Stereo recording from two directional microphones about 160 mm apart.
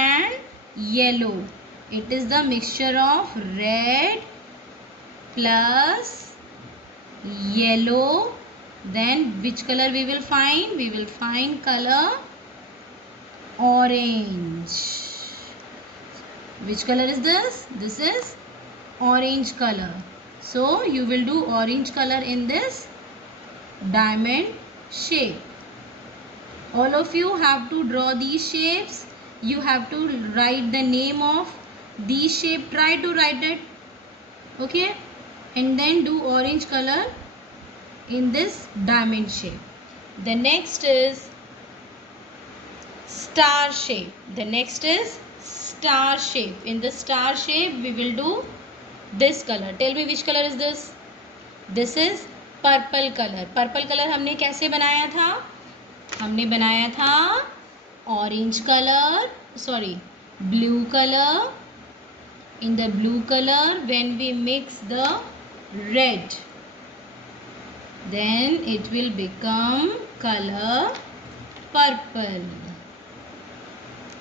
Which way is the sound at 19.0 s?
65° right (ahead or behind).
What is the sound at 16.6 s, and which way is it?
A woman's voice, 70° right (ahead or behind).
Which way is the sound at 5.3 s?
65° right (ahead or behind).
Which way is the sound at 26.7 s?
75° right (ahead or behind).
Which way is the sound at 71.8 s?
50° right (ahead or behind).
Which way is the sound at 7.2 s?
65° right (ahead or behind).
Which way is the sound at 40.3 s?
50° right (ahead or behind).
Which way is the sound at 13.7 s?
70° right (ahead or behind).